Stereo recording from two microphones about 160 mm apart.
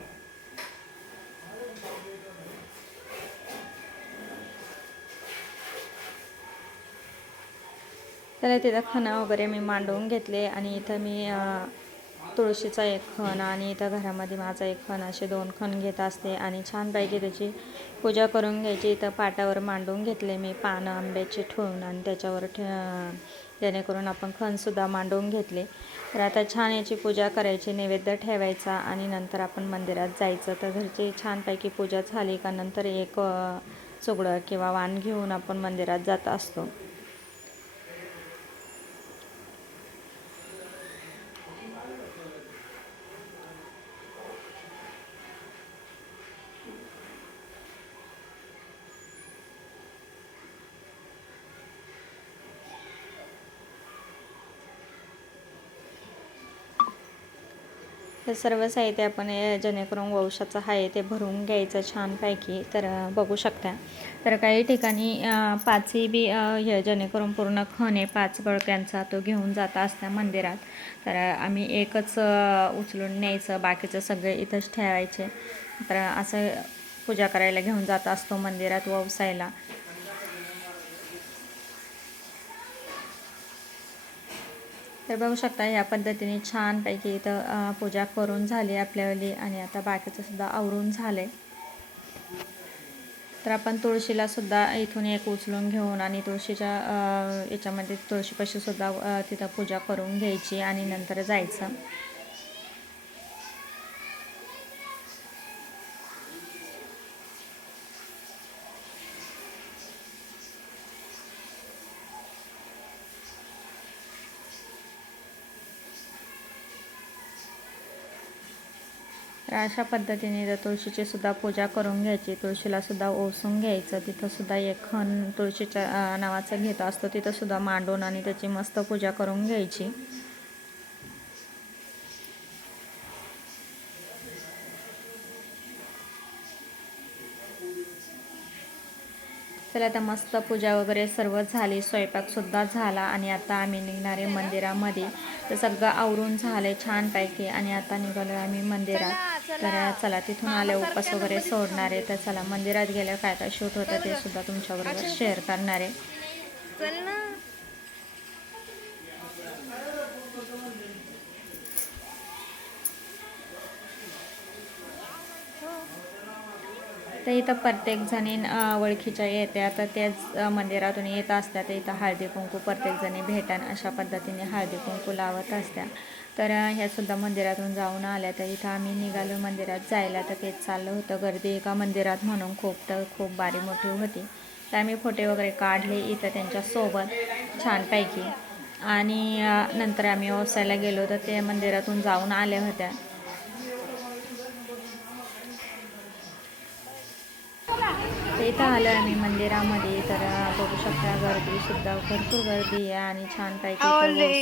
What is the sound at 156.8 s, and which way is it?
Speech, 10° right (ahead or behind).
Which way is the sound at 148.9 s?
15° right (ahead or behind).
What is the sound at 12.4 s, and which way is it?
A woman's voice, 5° left (ahead or behind).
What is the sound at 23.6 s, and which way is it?
A woman's voice, centre (ahead or behind).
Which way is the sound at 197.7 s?
20° right (ahead or behind).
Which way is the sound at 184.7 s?
5° left (ahead or behind).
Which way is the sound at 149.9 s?
5° left (ahead or behind).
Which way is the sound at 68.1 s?
5° right (ahead or behind).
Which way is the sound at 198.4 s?
10° left (ahead or behind).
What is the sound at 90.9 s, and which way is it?
Speech, 5° left (ahead or behind).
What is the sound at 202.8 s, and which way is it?
A woman's voice, 5° left (ahead or behind).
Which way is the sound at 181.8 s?
Centre (ahead or behind).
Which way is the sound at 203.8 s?
5° right (ahead or behind).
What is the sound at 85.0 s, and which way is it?
A woman's voice, 5° left (ahead or behind).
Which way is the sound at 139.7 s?
5° left (ahead or behind).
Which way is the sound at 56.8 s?
65° left (ahead or behind).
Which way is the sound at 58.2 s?
5° left (ahead or behind).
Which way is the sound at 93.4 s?
Centre (ahead or behind).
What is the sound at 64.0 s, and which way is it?
A woman's voice, 15° left (ahead or behind).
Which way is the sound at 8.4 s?
5° left (ahead or behind).